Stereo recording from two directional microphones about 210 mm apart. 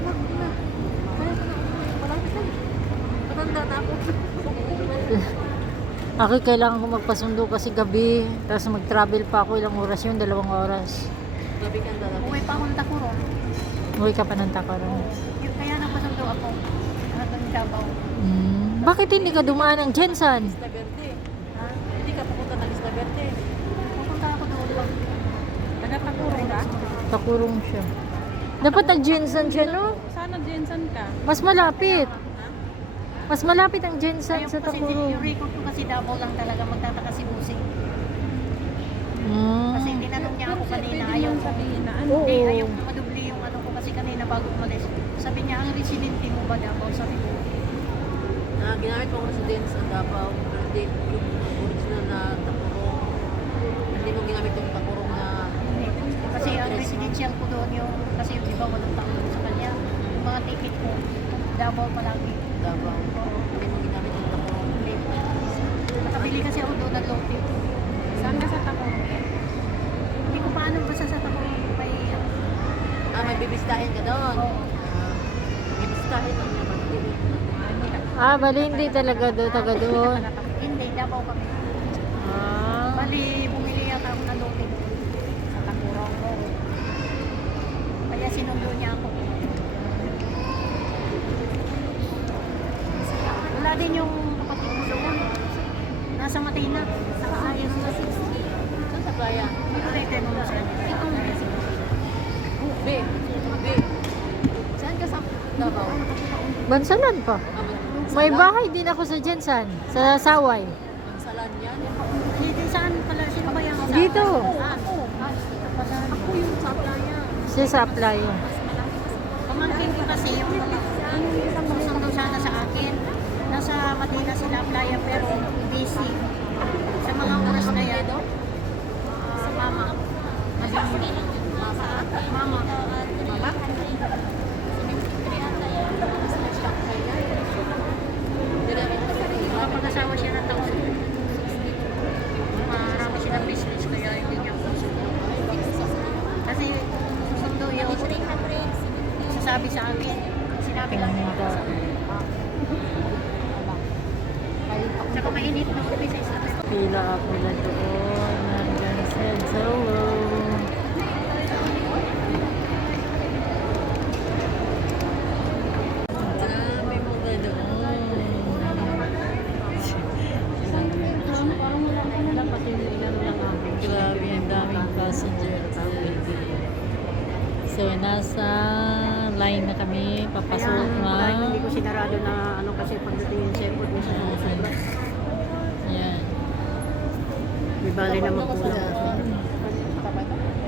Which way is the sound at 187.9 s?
5° left (ahead or behind).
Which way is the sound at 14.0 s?
15° right (ahead or behind).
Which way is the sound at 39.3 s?
25° right (ahead or behind).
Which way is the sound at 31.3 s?
15° right (ahead or behind).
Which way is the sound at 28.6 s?
20° right (ahead or behind).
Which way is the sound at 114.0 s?
10° right (ahead or behind).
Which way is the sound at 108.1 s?
15° right (ahead or behind).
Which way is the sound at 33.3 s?
15° right (ahead or behind).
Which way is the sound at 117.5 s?
15° right (ahead or behind).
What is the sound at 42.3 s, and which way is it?
A woman's voice, 10° right (ahead or behind).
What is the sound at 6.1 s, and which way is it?
Speech, 20° right (ahead or behind).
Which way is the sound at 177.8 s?
25° left (ahead or behind).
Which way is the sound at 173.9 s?
35° left (ahead or behind).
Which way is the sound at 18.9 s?
20° right (ahead or behind).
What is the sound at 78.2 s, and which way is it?
Speech, 15° right (ahead or behind).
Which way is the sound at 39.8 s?
5° right (ahead or behind).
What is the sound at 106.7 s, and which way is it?
A woman's voice, 15° right (ahead or behind).